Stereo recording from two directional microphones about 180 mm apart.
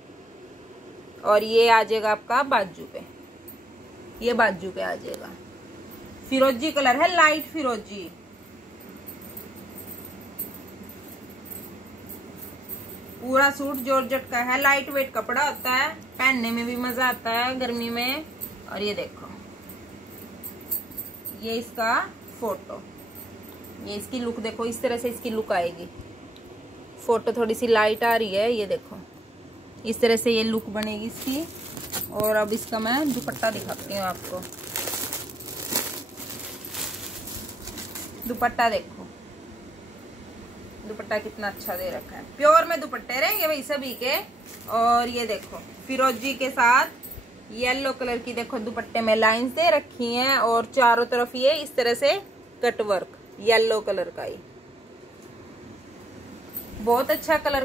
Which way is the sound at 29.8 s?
5° right (ahead or behind).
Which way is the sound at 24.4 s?
5° right (ahead or behind).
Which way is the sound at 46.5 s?
Centre (ahead or behind).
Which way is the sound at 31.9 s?
15° right (ahead or behind).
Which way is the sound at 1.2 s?
Centre (ahead or behind).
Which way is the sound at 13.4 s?
Centre (ahead or behind).